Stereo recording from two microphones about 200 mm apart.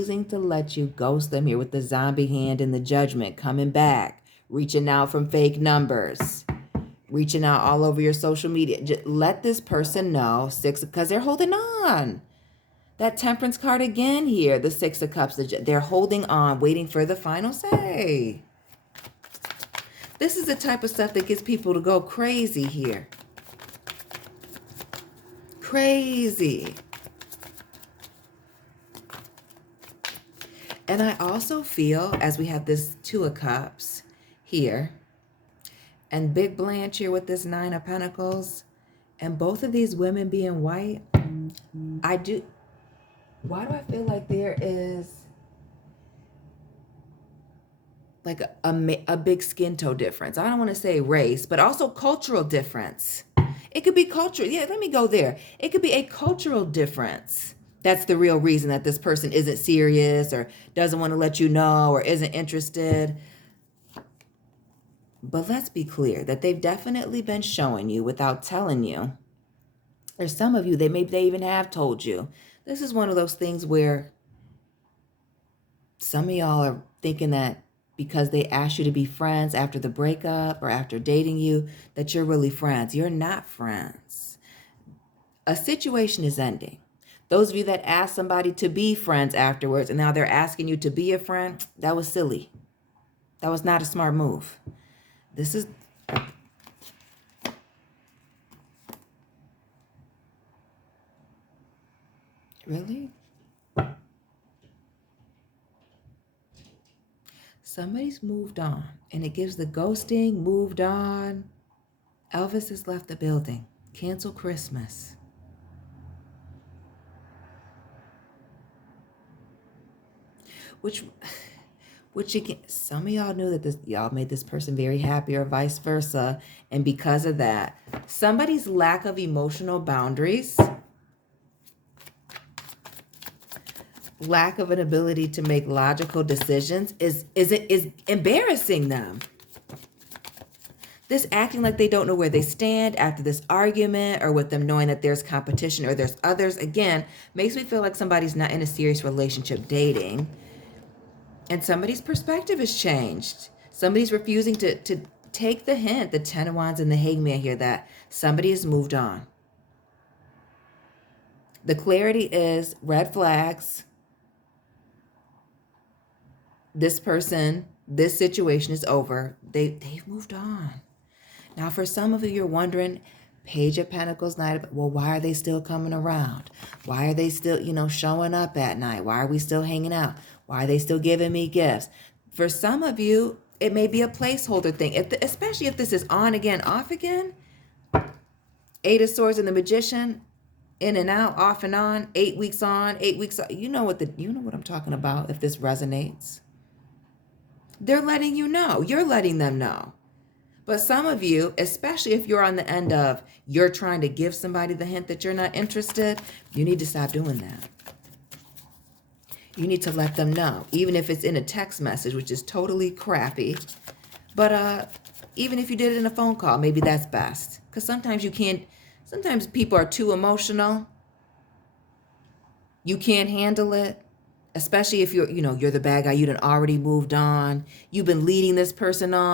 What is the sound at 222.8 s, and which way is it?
Speech, 50° left (ahead or behind).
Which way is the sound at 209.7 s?
45° left (ahead or behind).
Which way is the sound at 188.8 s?
45° left (ahead or behind).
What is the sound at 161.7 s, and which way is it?
Speech, 45° left (ahead or behind).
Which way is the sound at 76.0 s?
40° left (ahead or behind).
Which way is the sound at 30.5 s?
45° left (ahead or behind).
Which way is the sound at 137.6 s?
45° left (ahead or behind).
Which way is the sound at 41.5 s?
45° left (ahead or behind).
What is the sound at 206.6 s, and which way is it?
Speech, 45° left (ahead or behind).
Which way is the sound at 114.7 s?
45° left (ahead or behind).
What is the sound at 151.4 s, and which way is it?
Speech, 50° left (ahead or behind).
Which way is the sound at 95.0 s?
40° left (ahead or behind).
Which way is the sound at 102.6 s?
35° left (ahead or behind).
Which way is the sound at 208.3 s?
30° left (ahead or behind).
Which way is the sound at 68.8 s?
30° left (ahead or behind).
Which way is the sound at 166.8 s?
45° left (ahead or behind).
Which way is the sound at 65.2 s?
40° left (ahead or behind).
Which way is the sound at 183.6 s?
50° left (ahead or behind).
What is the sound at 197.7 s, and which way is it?
Speech, 45° left (ahead or behind).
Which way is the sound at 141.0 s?
45° left (ahead or behind).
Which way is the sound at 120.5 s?
45° left (ahead or behind).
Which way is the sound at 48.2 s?
45° left (ahead or behind).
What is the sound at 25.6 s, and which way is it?
Speech, 45° left (ahead or behind).